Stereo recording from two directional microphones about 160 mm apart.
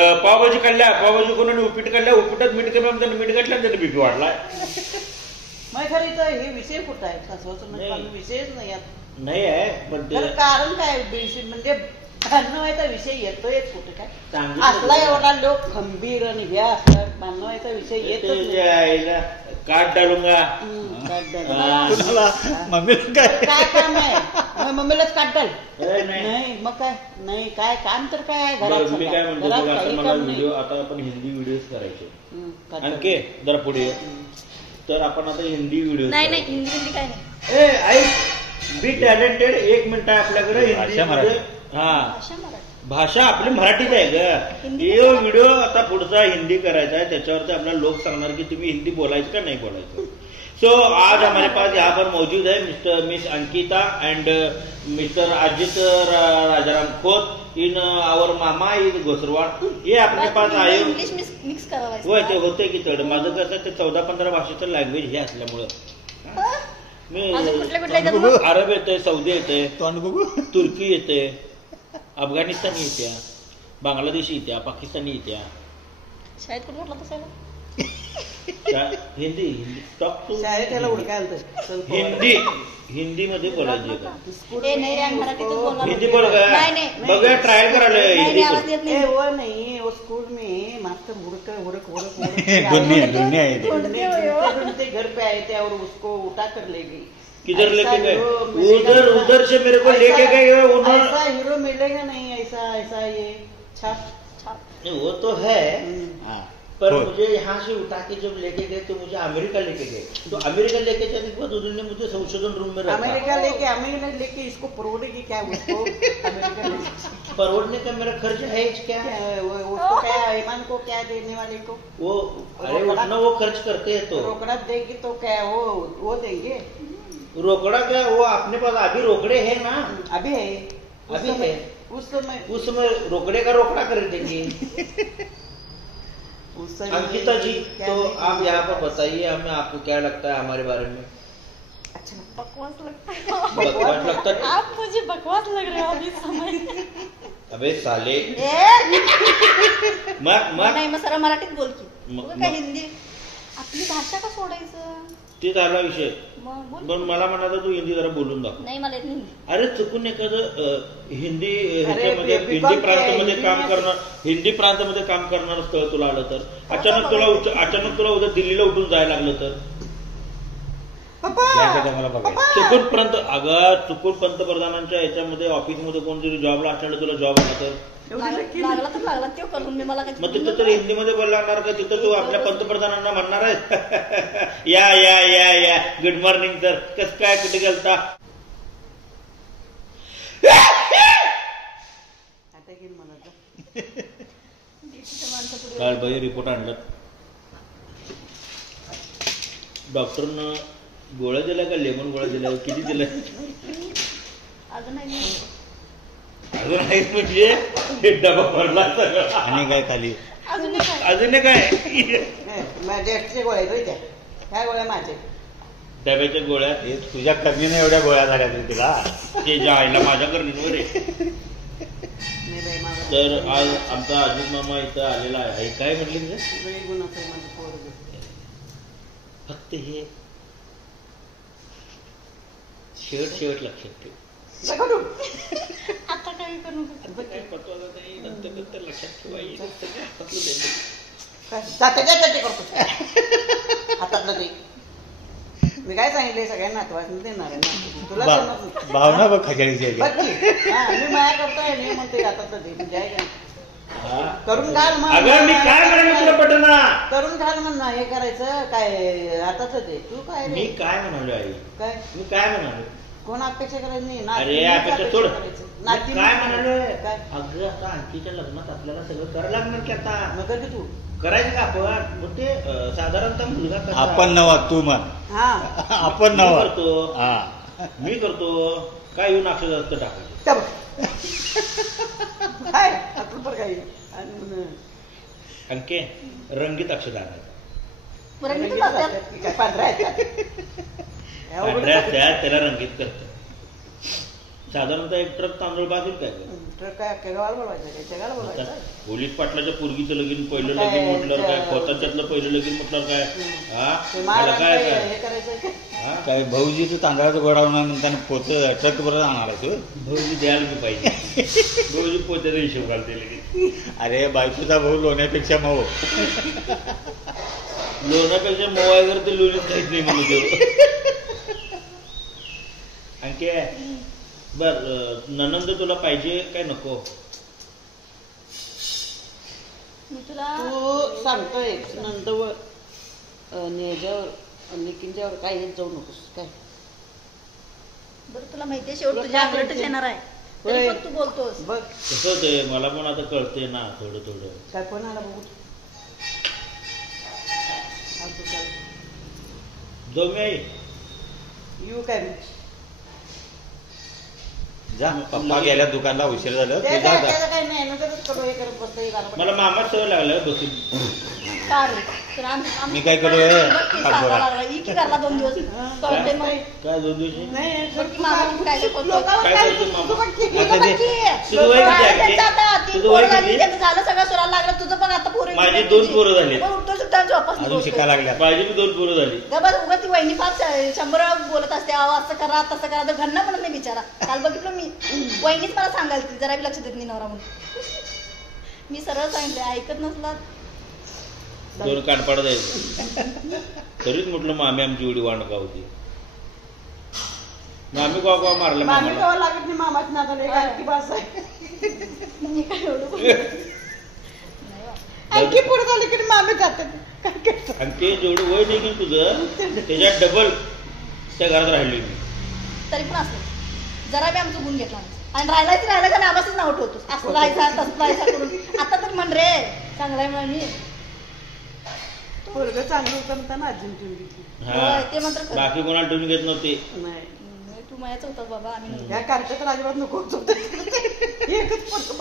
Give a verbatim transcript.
पावभाजी काढल्या, पावभाजी करून उपीट काढल्या, उपीटात मीठ कमी आमचं मीठ घातलं त्याने बीपी वाढलाय. मग खरं इथं हे विषय कुठं आहे? सासवचं विषयच नाही नाही आहे. पण कारण काय म्हणजे भांडण व्हायचा विषय येतोयच कुठे काय? असला एवढा लोक खंबीर आणि हे असला भांडण व्हायचा विषय येतच. काट डालूंगा मम्मीला काय काम आहे? मम्मीलाच काट डाल नाही मग काय नाही काय काम तर काय आहे घरात? मी काय म्हणतो मला व्हिडिओ आता आपण हिंदी व्हिडिओज करायचे आणखी जरा पुढे तर आपण आता हिंदी व्हिडिओ नाही नाही हिंदी हिंदी काय नाही. ए आई बी टॅलेंटेड एक मिनिट आहे आपल्याकडे हिंदी. हा भाषा आपली मराठीच आहे ग. हे व्हिडिओ आता पुढचा हिंदी करायचा आहे त्याच्यावरती आपल्याला लोक सांगणार की तुम्ही हिंदी बोलायचं का नाही बोलायचं. सो आज हमारे पास यहाँ पर मौजूद है mister miss Ankita and mister Ajit Rajaram Khot in our mama is Ghosarwad. ये अपने पास आए मिक्स करायचं होय ते होते की थोडं माझं कसं ते चौदा पंधरा भाषेचं लँग्वेज हे असल्यामुळं अरब येते, सौदी येते, तुर्की येते, अफगाणिस्तानी येत्या, बांगलादेशी येत्या, पाकिस्तानी येत्या. शाळेत कुठं म्हटलं तसं हिंदी हिंदी टॉक टू हिंदी हिंदी मध्ये बोलायचे का? हिंदी बोल बघूया ट्रायल करायला हिंदी वो नहीं वो स्कूल में मास्टर हुड़क हुड़क हुड़क घर पे आए थे और उसको उठा कर ले गई. किधर लेके गए? उधर उधर से मेरे को लेके गए. ऐसा हीरो मिलेगा नहीं ऐसा ऐसा ये छाप छाप वो तो है पर मुझे यहाँ से उठा के जब लेके गए तो मुझे अमेरिका लेके गए. तो अमेरिका लेके जाने के बाद उन्होंने मुझे संशोधन रूम में रखा. अमेरिका लेके अमेरिका लेके इसको परवड़ेगी क्या? उसको अमेरिका परवड़ने का मेरा खर्च है क्या? उसको क्या ईमान को क्या देने वाले को वो अरे उतना वो खर्च करते हैं तो रोकड़ा देगी तो क्या वो वो देंगे रोकड़ा क्या? वो अपने पास अभी रोकड़े है ना? अभी है अभी है उस समय उस समय रोकड़े का रोकड़ा कर देंगे. अंकिता जी तो आप यहाँ पर बताइए हमें आपको क्या लगता है हमारे बारे में? अच्छा बकवास लगता है. बकवास लगता है? आप मुझे बकवास लग रहे हो अभी समय. अबे साले मग मग नाही मग सर मराठीत बोल की काय हिंदी आपली भाषा का सोडायचं ते झाला विषय. पण मला म्हणाला तू हिंदी जरा बोलून दाखव. नाही मला येत नाही. अरे चुकून एखादं हिंदी ह्याच्यामध्ये हिंदी प्रांतामध्ये काम करणार हिंदी प्रांतामध्ये काम करणार स्थळ तुला आलं तर अचानक तुला अचानक तुला उद्या दिल्लीला उठून जायला लागलं तर चुकून पंत अगं चुकून पंतप्रधानांच्या याच्यामध्ये ऑफिसमध्ये कोणतरी जॉबला असणार तुला जॉब आला तर लागला तर लागला तो करून मी मला मग तिथं तर हिंदीमध्ये बोलणार का? तिथं तू आपल्या पंतप्रधानांना म्हणणार आहे या या या या गुड मॉर्निंग सर कस काय कुठे गेलता? काल बाई रिपोर्ट आणला डॉक्टरनं गोळ्या दिल्या का लेमन गोळ्या दिल्या किती दिल्या? अजून नाही अजून आहे म्हणजे हे डबा भरला सगळं आणि काय खाली अजून अजून काय माझ्या गोळ्या काय गोळ्या माझे डब्याच्या गोळ्या तुझ्या कमीने एवढ्या गोळ्या झाल्या तुला ते ज्या आईला माझ्या करणीवर आहे. तर आज आमचा अजित मामा इथं आलेला आहे. काय म्हटले फक्त हे शेवट शेवट लक्षात ठेव. आता काय करू काय पटवायला नाही, नंतर नंतर लक्षात ठेवा येईल हातातलं ते. मी काय सांगितलंय सगळ्या नातवांना देणार आहे तुला भावना बघ खजाळीची मी माया करतोय नाही मग ते हातातलं दे म्हणजे आहे का करून घाल मग करून घाल म्हण ना हे करायचं काय हातातलं दे. तू काय मी काय म्हणालो आई काय मी काय म्हणालो कोण अपेक्षा करायची नाही नाती काय म्हणाले काय अगदी आता आणखीच्या लग्नात आपल्याला सगळं करायला लागणार की आता मग कर तू करायचं का आपण मग ते साधारणतः मुलगा आपण नवा तू म्हण आपण नवा करतो मी करतो काय येऊन अक्षर असतं टाकायचं काय काही अंके रंगीत अक्षर त्याला रंगीत करत साधारणतः एक ट्रक तांदूळ बाजूल काय ट्रक काय गावाला बोलवायचं बोलवायचं पोलीस पाटलाच्या पोरगीचं लगीन पहिलं लगीन म्हटलं काय खोताच्यातलं पहिलं लगीन म्हटलं काय हा काय काय काय भाऊजीचं तांदळाचं गोडा होणार म्हणताना पोत ट्रक बरोबर आणणार आहे तू भाऊजी द्यायला मी पाहिजे भाऊजी पोत्याचा हिशोब घालते लगेच. अरे बायकोचा भाऊ लोण्यापेक्षा मऊ लोण्यापेक्षा मऊ आहे जर ते लोणीत काहीच नाही म्हणून देऊ आणखी बर ननंद तुला पाहिजे काय नको मी तुला तू सांगतोय नंदवर ह्याच्यावर निकिंच्यावर काय येत जाऊ नकोस काय बरं तुला माहिती आहे शेवट तुझ्या अकलटच येणार आहे तू बोलतोस बघ कसं होतंय मला पण आता कळतंय ना थोडं थोडं काय पण आला बघू जाऊ मी येऊ काय जा पप्पा गेल्या दुकानला उशीर झालं मला मामा सवय लागलं बसून मी काय करू दोन दिवस काय दोन दिवस माझी दोन पोरं झाली अजून शिकायला लागल्या माझी मी दोन पोरं झाली उगाच ती वहिनी फार शंभर वेळा बोलत असते असं करा तसं करा तर घरना म्हणत नाही बिचारा. काल बघितलं मी वहिनीच मला सांगाल ती जरा लक्ष देत नाही नवरा म्हणून मी सरळ सांगितलं ऐकत नसला दोन कानपाड द्यायचं तरीच म्हटलं मामी आमची एवढी वांडका होती मामी गाव गाव मारलं मामी गाव लागत नाही मामाच ना आणखी बास आहे काय एवढं आणखी पुढे झालं की मामी जातात आणखी जेवढं वय नाही की तुझं त्याच्यात डबल त्या घरात राहिली मी तरी पण असं जरा मी आमचं गुण घेतला आणि राहिलाच राहिला का आवाजच नाव ठेवतोस असं राहायचा तसं राहायचा करून आता तर म्हण रे चांगलाय म्हणून मी पोरगं चांगलं होतं म्हणताना अजून ठेवून घेतली ते मात्र बाकी कोणाला ठेवून घेत नव्हते नाही तू मायाच होतास बाबा आम्ही या कार्यात तर अजिबात नको एकच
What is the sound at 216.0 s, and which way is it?
A man's voice, 45° right (ahead or behind).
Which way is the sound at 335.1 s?
25° right (ahead or behind).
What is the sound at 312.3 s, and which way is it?
A man's voice, 50° right (ahead or behind).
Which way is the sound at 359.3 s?
50° right (ahead or behind).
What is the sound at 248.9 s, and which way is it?
A man's voice, 45° left (ahead or behind).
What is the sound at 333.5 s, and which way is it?
Speech, 30° right (ahead or behind).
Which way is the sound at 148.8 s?
35° right (ahead or behind).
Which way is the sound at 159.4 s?
45° right (ahead or behind).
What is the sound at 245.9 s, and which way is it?
A woman's voice, 20° right (ahead or behind).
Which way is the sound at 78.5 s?
55° left (ahead or behind).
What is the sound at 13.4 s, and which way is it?
A woman's voice, 25° right (ahead or behind).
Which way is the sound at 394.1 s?
45° right (ahead or behind).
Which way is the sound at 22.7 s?
50° left (ahead or behind).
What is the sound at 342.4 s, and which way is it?
Speech, 50° right (ahead or behind).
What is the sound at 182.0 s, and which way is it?
A man's voice, 50° right (ahead or behind).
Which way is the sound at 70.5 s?
50° right (ahead or behind).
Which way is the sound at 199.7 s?
50° right (ahead or behind).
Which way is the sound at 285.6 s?
50° right (ahead or behind).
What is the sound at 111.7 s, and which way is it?
A man's voice, 35° right (ahead or behind).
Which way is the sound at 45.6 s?
55° right (ahead or behind).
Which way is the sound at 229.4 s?
40° right (ahead or behind).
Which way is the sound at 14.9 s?
25° right (ahead or behind).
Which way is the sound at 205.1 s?
40° right (ahead or behind).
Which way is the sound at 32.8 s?
50° right (ahead or behind).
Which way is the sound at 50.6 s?
55° right (ahead or behind).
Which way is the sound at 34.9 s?
55° right (ahead or behind).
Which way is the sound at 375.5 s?
45° right (ahead or behind).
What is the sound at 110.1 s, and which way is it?
A man's voice, 5° left (ahead or behind).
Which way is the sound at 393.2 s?
50° left (ahead or behind).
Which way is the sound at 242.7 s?
50° left (ahead or behind).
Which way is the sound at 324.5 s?
50° right (ahead or behind).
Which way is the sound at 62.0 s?
50° right (ahead or behind).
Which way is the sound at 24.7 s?
25° right (ahead or behind).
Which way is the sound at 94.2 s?
5° left (ahead or behind).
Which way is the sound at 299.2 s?
50° right (ahead or behind).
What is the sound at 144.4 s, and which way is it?
A woman's voice, 5° left (ahead or behind).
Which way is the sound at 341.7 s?
15° right (ahead or behind).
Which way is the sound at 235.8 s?
Centre (ahead or behind).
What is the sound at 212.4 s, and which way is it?
A man's voice, 20° right (ahead or behind).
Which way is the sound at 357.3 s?
20° right (ahead or behind).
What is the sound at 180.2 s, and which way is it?
A man's voice, 50° right (ahead or behind).